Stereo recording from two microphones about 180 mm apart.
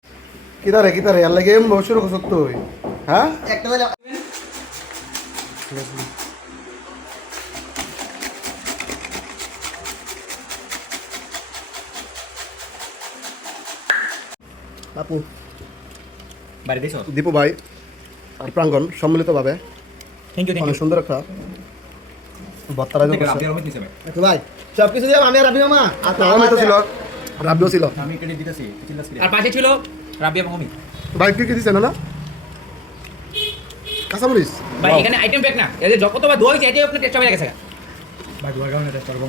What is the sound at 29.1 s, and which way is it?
A man's voice, 50° right (ahead or behind).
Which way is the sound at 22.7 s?
Centre (ahead or behind).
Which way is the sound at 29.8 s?
30° right (ahead or behind).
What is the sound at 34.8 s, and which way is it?
Speech, 40° right (ahead or behind).